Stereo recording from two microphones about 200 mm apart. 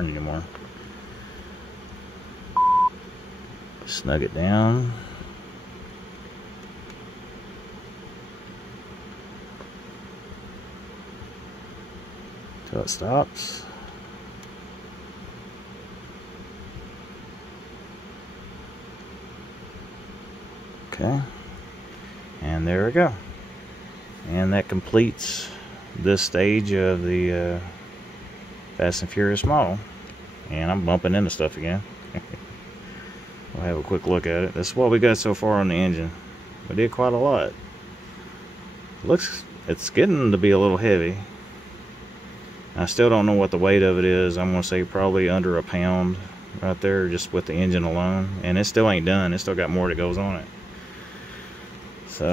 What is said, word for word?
anymore. Snug it down. Till it stops. Okay. And there we go. And that completes this stage of the uh, Fast and Furious model. And I'm bumping into stuff again. We'll have a quick look at it. This is what we got so far on the engine. We did quite a lot. Looks, it's getting to be a little heavy. I still don't know what the weight of it is. I'm going to say probably under a pound right there, just with the engine alone. And it still ain't done. It still got more that goes on it.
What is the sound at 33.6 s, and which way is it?
Speech, 5° left (ahead or behind).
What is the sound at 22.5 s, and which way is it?
Speech, 5° left (ahead or behind).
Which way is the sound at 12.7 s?
20° left (ahead or behind).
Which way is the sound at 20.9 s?
20° left (ahead or behind).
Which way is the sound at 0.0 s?
20° left (ahead or behind).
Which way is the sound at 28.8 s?
Centre (ahead or behind).